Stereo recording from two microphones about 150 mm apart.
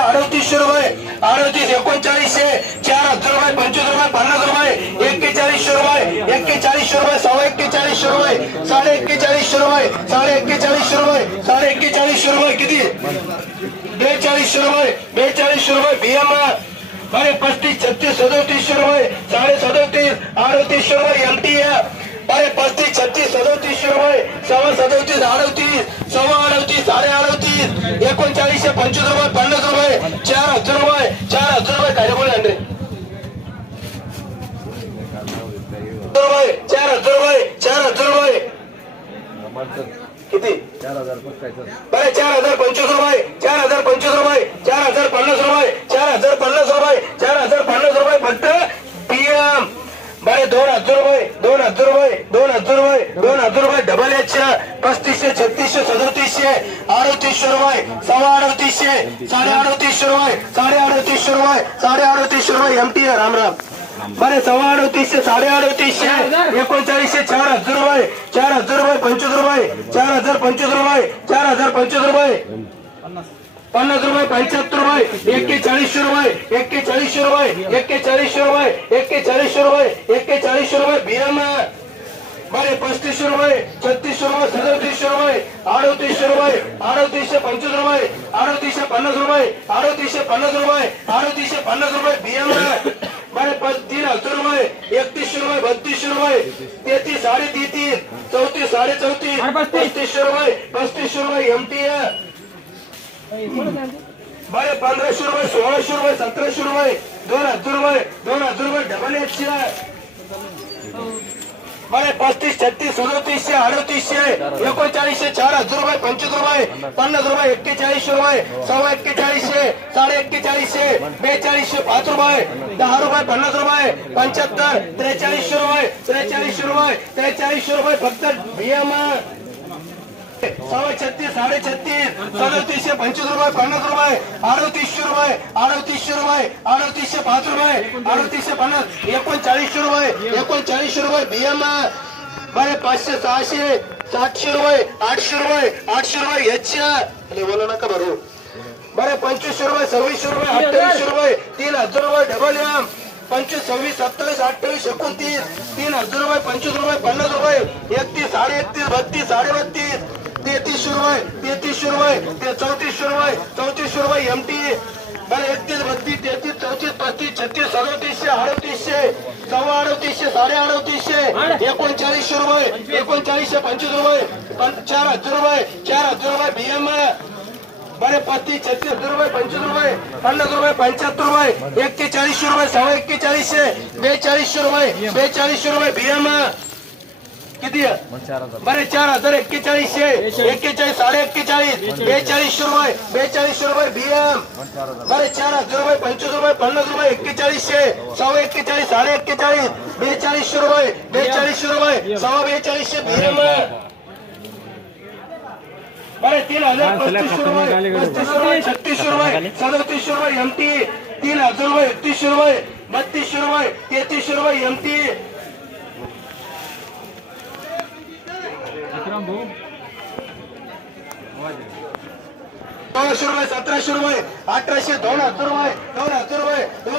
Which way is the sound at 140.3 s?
35° right (ahead or behind).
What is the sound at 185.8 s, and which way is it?
Speech, 10° right (ahead or behind).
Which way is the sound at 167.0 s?
20° right (ahead or behind).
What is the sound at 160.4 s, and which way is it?
Speech, 30° right (ahead or behind).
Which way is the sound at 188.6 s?
5° right (ahead or behind).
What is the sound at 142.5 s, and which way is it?
Speech, 10° right (ahead or behind).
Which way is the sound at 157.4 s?
5° right (ahead or behind).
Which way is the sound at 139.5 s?
10° right (ahead or behind).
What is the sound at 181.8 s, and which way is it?
Speech, centre (ahead or behind).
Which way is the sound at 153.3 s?
Centre (ahead or behind).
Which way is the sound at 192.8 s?
20° right (ahead or behind).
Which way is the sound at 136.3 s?
40° right (ahead or behind).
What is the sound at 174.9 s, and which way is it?
Speech, 45° right (ahead or behind).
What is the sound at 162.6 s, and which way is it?
Speech, 10° right (ahead or behind).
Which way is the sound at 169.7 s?
25° right (ahead or behind).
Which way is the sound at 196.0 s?
15° right (ahead or behind).